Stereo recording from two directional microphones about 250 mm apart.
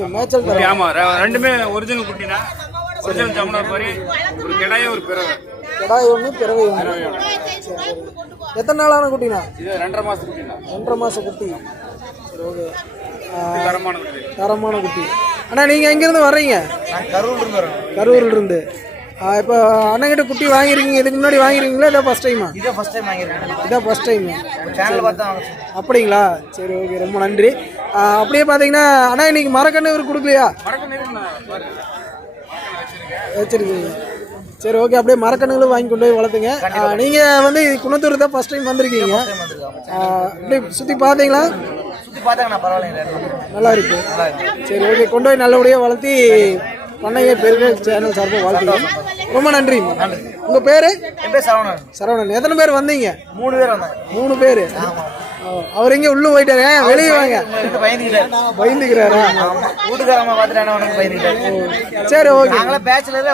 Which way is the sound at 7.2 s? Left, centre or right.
Right.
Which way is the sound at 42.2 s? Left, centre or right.
Centre.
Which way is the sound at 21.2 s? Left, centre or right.
Centre.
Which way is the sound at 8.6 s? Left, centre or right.
Centre.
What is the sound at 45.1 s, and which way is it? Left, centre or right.
Speech, centre.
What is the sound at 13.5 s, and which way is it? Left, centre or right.
Speech, centre.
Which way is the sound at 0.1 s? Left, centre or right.
Centre.